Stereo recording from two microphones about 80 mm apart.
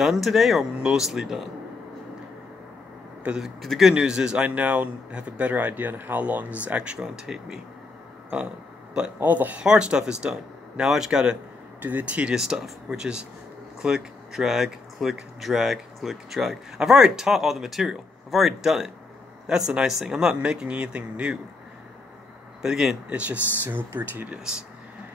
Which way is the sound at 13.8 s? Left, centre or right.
Centre.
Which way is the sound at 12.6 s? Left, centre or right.
Centre.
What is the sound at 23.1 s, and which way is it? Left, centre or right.
Speech, centre.